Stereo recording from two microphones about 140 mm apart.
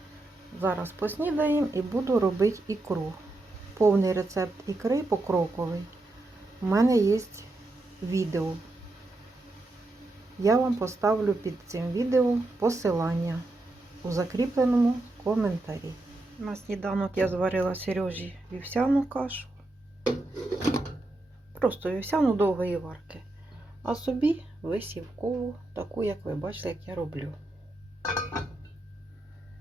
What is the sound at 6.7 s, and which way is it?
Speech, 25° right (ahead or behind).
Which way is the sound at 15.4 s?
20° right (ahead or behind).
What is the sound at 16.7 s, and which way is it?
Speech, 5° left (ahead or behind).